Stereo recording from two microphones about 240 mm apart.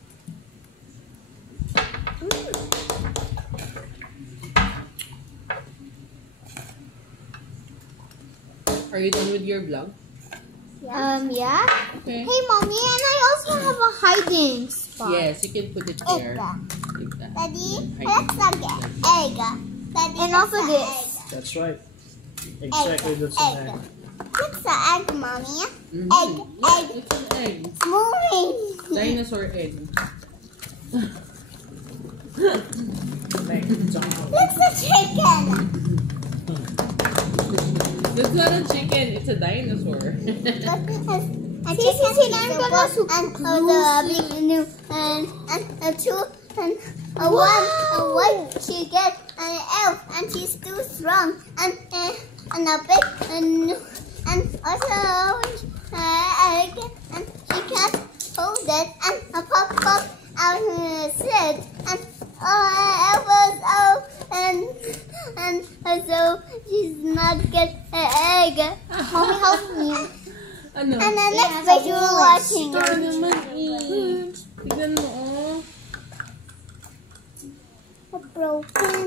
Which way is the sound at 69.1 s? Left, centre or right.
Centre.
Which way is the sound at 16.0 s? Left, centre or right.
Centre.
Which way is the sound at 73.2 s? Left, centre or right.
Right.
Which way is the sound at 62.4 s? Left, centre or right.
Centre.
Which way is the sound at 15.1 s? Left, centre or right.
Right.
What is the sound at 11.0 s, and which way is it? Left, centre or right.
A child's voice, centre.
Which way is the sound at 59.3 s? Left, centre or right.
Centre.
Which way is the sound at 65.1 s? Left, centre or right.
Centre.